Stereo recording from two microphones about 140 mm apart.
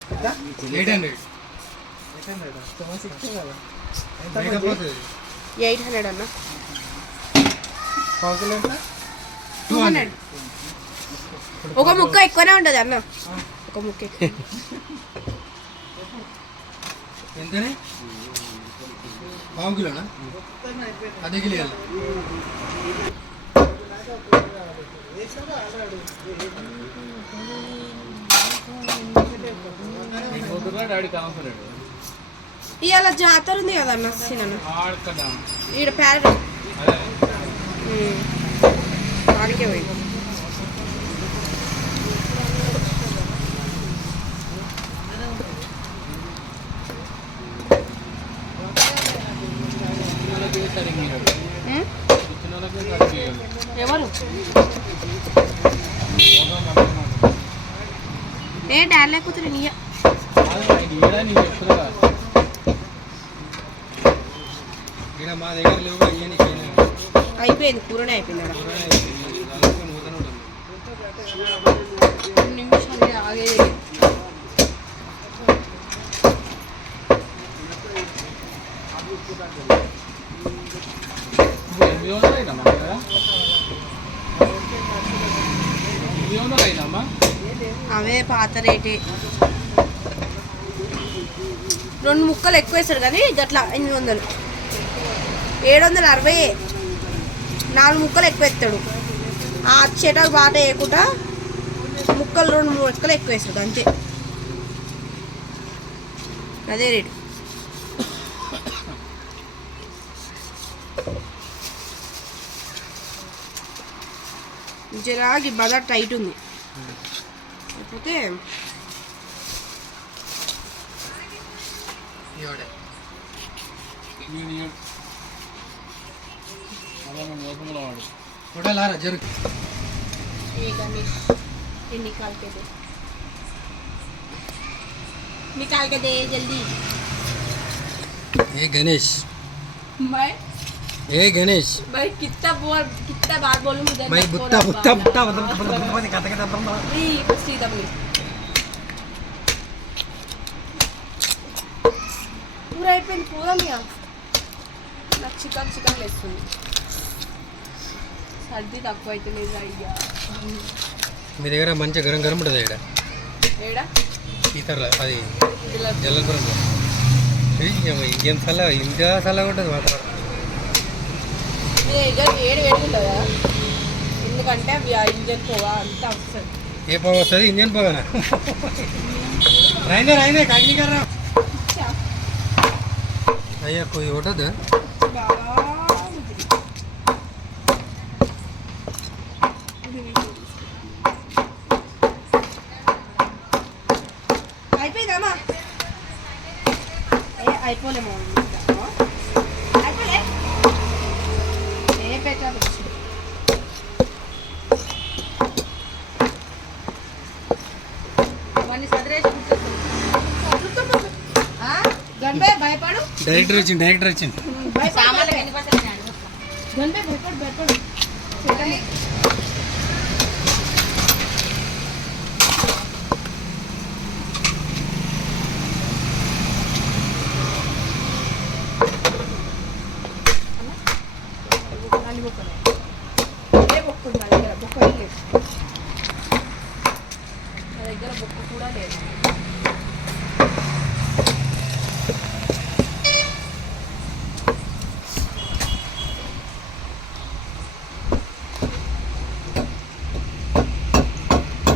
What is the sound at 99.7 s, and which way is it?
Speech, 55° left (ahead or behind).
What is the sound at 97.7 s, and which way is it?
Speech, 65° left (ahead or behind).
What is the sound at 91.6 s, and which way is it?
Speech, 65° left (ahead or behind).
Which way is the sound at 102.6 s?
50° left (ahead or behind).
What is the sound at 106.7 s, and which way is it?
Speech, 90° left.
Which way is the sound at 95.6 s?
65° left (ahead or behind).